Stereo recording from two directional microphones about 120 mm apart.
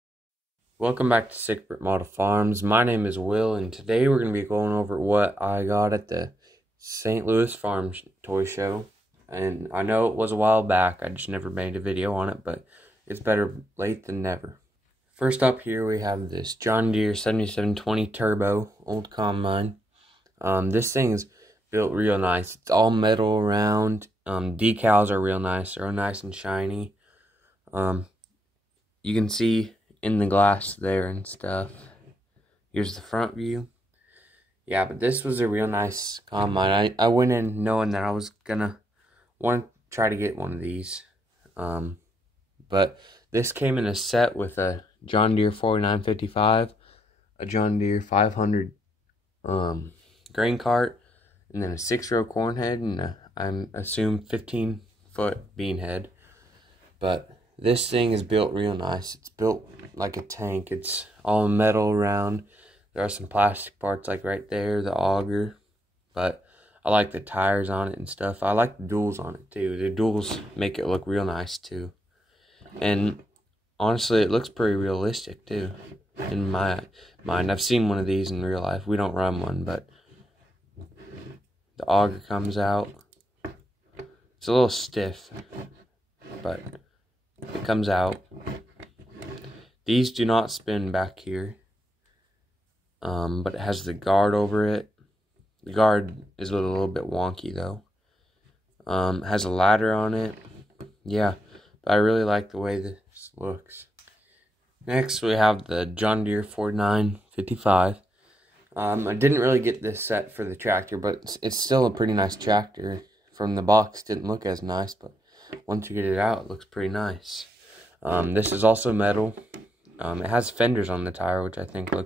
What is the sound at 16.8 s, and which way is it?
Speech, 5° right (ahead or behind).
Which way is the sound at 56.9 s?
45° right (ahead or behind).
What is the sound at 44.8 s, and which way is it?
Speech, 45° left (ahead or behind).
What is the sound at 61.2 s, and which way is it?
Speech, 10° right (ahead or behind).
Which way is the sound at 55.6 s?
10° right (ahead or behind).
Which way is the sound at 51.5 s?
25° left (ahead or behind).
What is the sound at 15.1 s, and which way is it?
Speech, 10° right (ahead or behind).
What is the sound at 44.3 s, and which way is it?
Speech, 20° left (ahead or behind).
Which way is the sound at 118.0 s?
15° right (ahead or behind).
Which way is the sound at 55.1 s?
10° left (ahead or behind).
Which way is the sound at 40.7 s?
10° right (ahead or behind).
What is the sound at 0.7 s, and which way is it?
Speech, 10° right (ahead or behind).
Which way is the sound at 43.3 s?
20° right (ahead or behind).